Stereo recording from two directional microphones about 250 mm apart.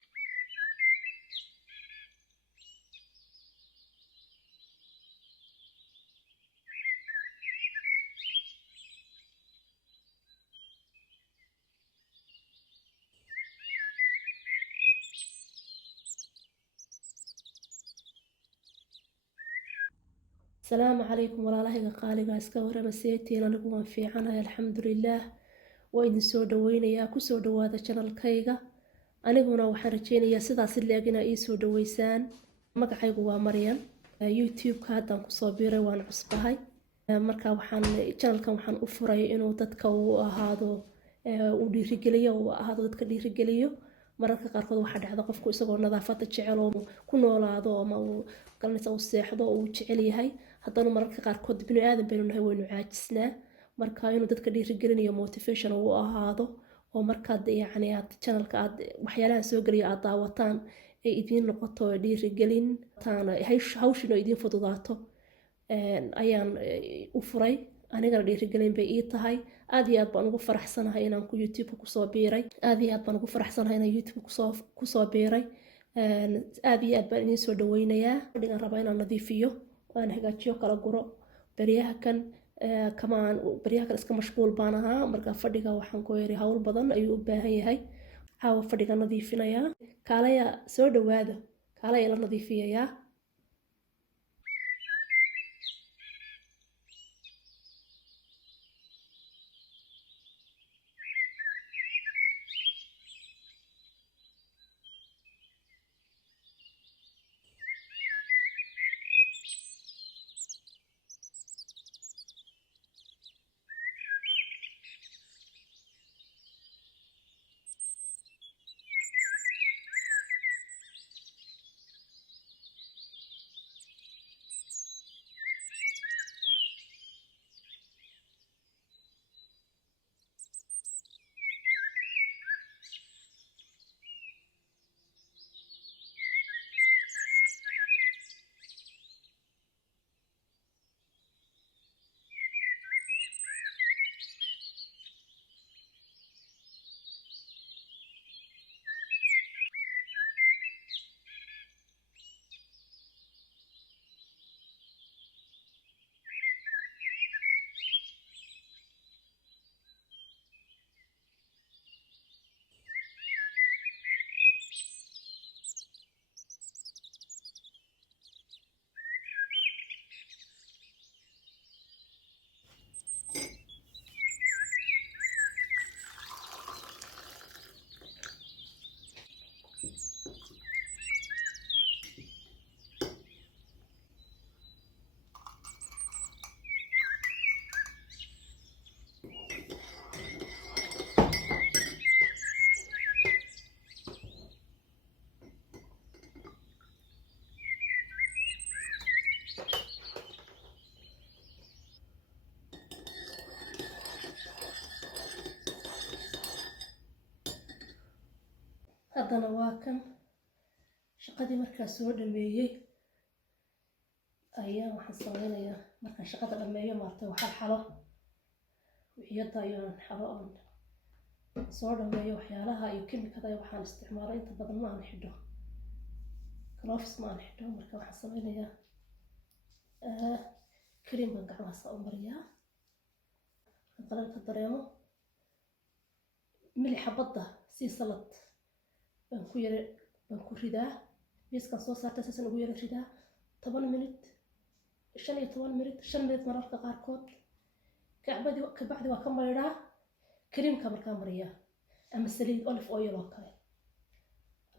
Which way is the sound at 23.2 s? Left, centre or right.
Right.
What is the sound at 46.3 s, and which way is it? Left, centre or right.
Speech, right.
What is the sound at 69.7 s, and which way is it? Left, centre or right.
A woman's voice, right.